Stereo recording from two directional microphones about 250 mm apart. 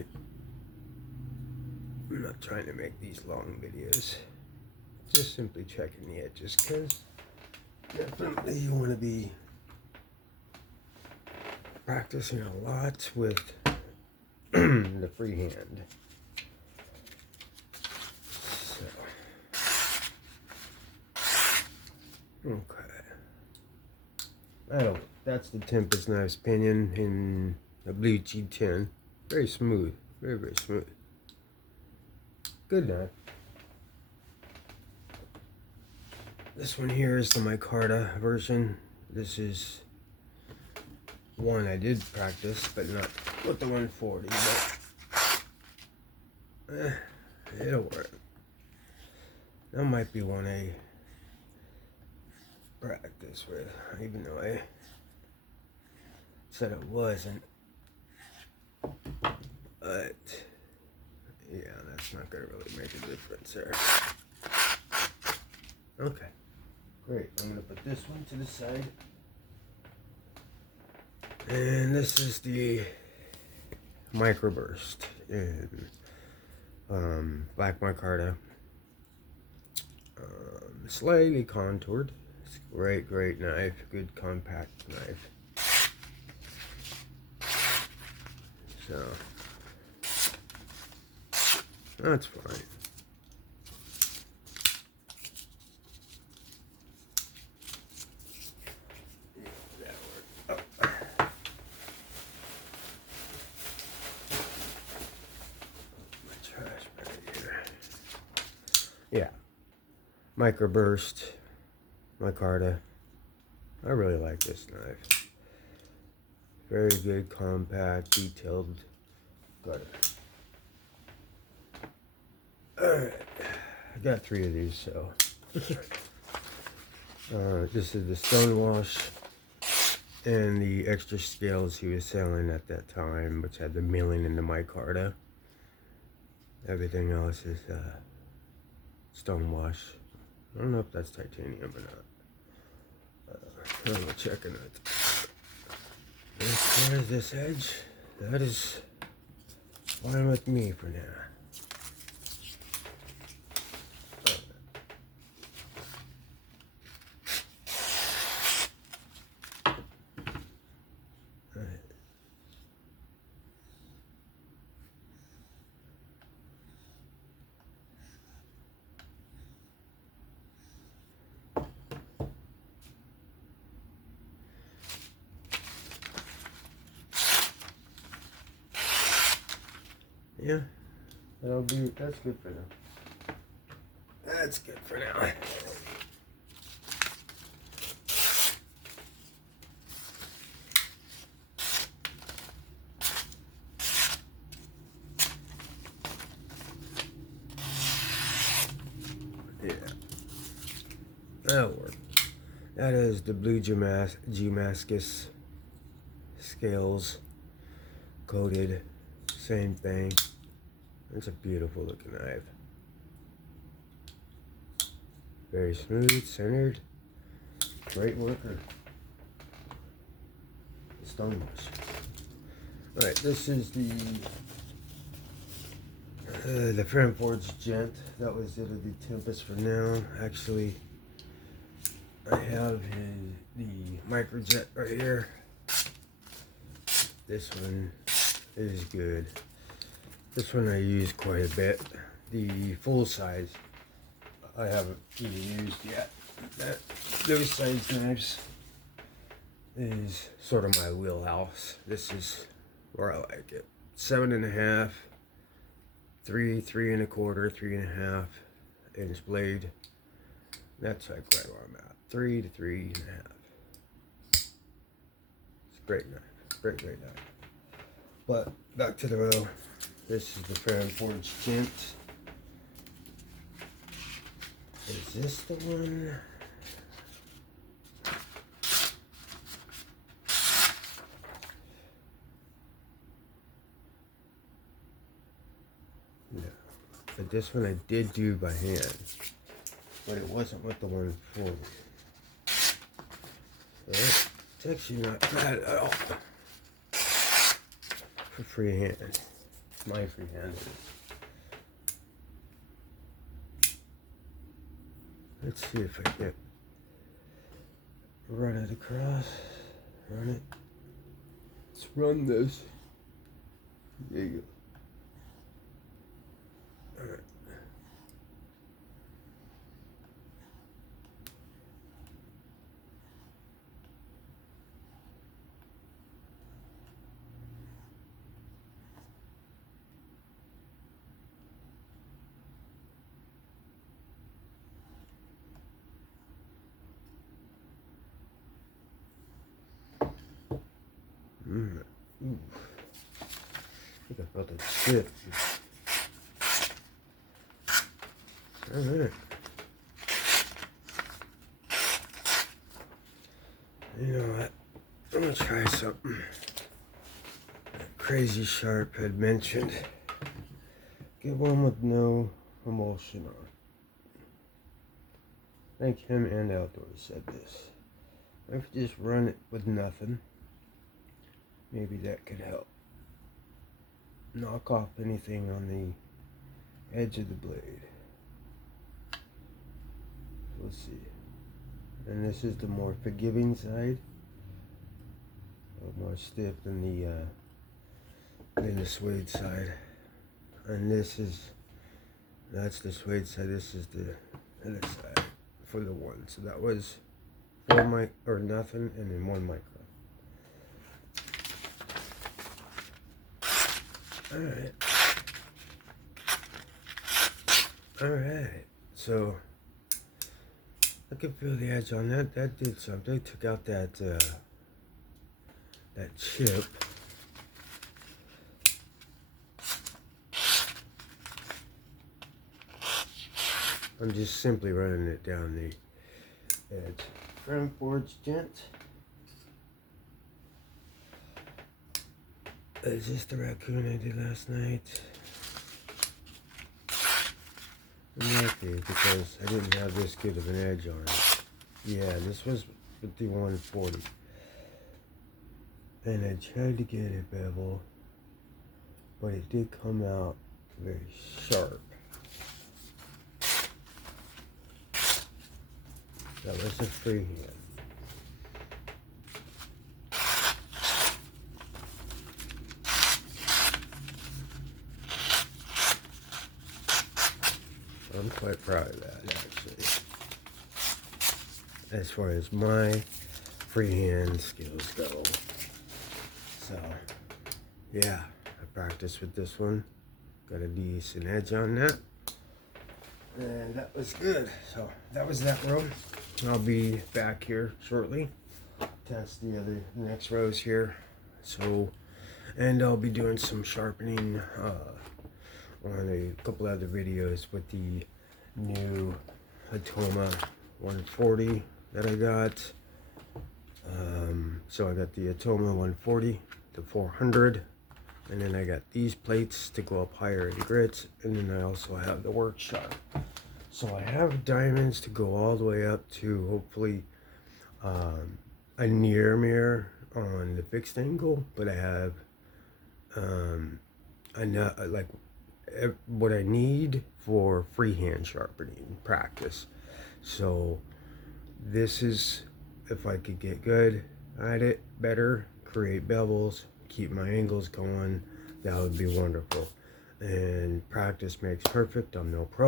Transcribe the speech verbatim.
I'm not trying to make these long videos, just simply checking the edges, because definitely you want to be practicing a lot with the freehand. So, okay. That'll, that's the Tempest Knives pinion in the blue G ten. Very smooth, very, very smooth. Good knife. This one here is the micarta version. This is one I did practice, but not with the one forty, but eh, it'll work. That might be one I practice with, even though I said it wasn't. But yeah, that's not gonna really make a difference there. Okay, great. I'm gonna put this one to the side. And this is the Microburst in um, black micarta. Um, slightly contoured. It's a great, great knife. Good compact knife. So that's fine. Yeah, Microburst, micarta. I really like this knife. Very good, compact, detailed gutter. Alright, I got three of these, so. uh, this is the Stonewash and the extra scales he was selling at that time, which had the milling and the micarta. Everything else is uh, Stonewash. I don't know if that's titanium or not. Uh, I'm checking it. As far as this edge, that is fine with me for now. Yeah, that'll be, that's good for now. That's good for now. Yeah, that'll work. That is the blue Gemas Gemascus scales coated. Same thing. It's a beautiful looking knife. Very smooth, centered. Great worker. Stonewash. Alright, this is the uh, the Fremforge Gent. That was it of the Tempest for now. Actually, I have his, the Microjet right here. This one is good. This one I use quite a bit. The full size I haven't even used yet. That, those size knives is sort of my wheelhouse. This is where I like it. Seven and a half, three, three and a quarter, three and a half inch blade. That's like right where I'm at. Three to three and a half. It's a great knife. Great, great knife. But back to the row. This is the Fremforge Gent. Is this the one? No. But this one I did do by hand. But it wasn't with the one before. But it's actually not bad at all. For freehand. My freehand. Let's see if I can run it across. Run it. Let's run this. There you go. Alright. Mm. Ooh. I think I felt that shit. Alright. You know what? I'm gonna try something that Crazy Sharp had mentioned. Get one with no emulsion on. I think him and Outdoors said this. If you just run it with nothing, maybe that could help knock off anything on the edge of the blade. We'll see. And this is the more forgiving side, a little more stiff than the uh, than the suede side. And this is that's the suede side. This is the other side for the one. So that was four mic or nothing, and then one micro. Alright. Alright. So I can feel the edge on that. That did something. Took out that uh, that chip. I'm just simply running it down the edge. Front forge gent. Is this the raccoon I did last night? I'm happy because I didn't have this good of an edge on it. Yeah, this was with the one forty. And I tried to get a bevel, but it did come out very sharp. That was a freehand. I'm quite proud of that, actually, as far as my freehand skills go. So, yeah, I practiced with this one, got a decent edge on that, and that was good. So, that was that row. I'll be back here shortly, test the other the next rows here. So, and I'll be doing some sharpening uh, on a couple other videos with the new Atoma one forty that I got. Um, so I got the Atoma one forty, the four hundred, and then I got these plates to go up higher in grits, and then I also have the Workshop. So I have diamonds to go all the way up to hopefully um, a near mirror on the fixed angle, but I have um, enough, like what I need for freehand sharpening practice. So this is, if I could get good at it better, create bevels, keep my angles going, that would be wonderful. And practice makes perfect. I'm no pro.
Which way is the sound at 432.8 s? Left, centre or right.
Left.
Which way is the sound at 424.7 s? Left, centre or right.
Left.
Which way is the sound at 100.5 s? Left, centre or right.
Left.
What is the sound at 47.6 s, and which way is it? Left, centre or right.
Speech, left.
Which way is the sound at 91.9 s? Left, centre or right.
Left.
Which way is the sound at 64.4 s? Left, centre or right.
Centre.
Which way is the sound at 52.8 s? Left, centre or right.
Left.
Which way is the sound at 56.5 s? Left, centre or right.
Left.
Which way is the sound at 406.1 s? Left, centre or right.
Centre.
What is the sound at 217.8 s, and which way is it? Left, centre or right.
Speech, left.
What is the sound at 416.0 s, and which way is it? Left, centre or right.
Speech, left.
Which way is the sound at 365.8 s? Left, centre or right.
Left.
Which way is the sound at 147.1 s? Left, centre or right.
Left.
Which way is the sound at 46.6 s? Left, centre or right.
Left.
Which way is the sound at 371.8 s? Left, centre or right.
Left.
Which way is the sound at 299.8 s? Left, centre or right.
Centre.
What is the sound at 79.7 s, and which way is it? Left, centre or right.
Speech, left.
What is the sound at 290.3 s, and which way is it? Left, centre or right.
Speech, left.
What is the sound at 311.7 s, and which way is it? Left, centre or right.
Speech, left.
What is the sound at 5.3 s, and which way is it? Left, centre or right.
Speech, left.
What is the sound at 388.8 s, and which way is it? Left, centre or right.
Speech, left.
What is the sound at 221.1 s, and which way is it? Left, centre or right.
Speech, left.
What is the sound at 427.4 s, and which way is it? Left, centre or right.
Speech, left.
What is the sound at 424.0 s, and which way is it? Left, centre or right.
Speech, left.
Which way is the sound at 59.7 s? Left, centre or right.
Left.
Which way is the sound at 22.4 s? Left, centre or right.
Left.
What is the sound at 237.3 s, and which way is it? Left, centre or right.
Speech, left.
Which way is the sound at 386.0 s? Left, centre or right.
Left.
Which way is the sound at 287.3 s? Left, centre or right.
Left.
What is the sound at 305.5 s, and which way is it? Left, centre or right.
Speech, left.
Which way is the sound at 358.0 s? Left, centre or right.
Left.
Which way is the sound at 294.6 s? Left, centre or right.
Left.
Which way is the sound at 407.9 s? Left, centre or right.
Left.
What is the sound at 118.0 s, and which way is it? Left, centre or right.
Speech, left.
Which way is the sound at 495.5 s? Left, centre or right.
Left.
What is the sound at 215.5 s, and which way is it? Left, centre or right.
Speech, left.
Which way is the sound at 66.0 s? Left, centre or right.
Left.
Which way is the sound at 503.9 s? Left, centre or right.
Left.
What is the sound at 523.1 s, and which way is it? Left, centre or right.
Speech, left.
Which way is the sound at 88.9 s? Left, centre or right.
Left.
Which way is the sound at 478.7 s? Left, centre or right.
Left.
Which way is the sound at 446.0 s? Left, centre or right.
Left.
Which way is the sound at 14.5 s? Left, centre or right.
Left.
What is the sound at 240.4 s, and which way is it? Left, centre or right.
Speech, left.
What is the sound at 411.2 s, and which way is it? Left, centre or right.
Speech, left.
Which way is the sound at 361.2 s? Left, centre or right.
Left.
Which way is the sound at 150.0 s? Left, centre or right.
Left.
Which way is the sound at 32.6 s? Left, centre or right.
Left.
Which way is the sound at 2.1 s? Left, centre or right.
Left.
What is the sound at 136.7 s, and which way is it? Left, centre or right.
Speech, left.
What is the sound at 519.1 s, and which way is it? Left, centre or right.
Speech, left.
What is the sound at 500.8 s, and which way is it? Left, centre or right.
Speech, left.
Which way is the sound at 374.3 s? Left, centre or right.
Left.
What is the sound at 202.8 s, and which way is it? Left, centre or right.
Speech, left.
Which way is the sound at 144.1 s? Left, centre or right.
Left.